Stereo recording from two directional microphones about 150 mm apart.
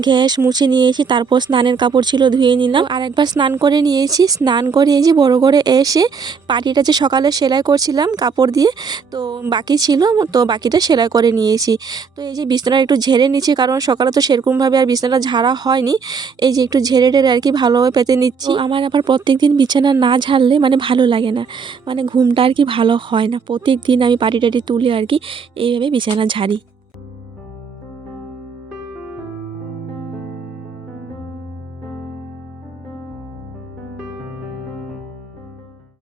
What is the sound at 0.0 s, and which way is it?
Speech, 30° right (ahead or behind).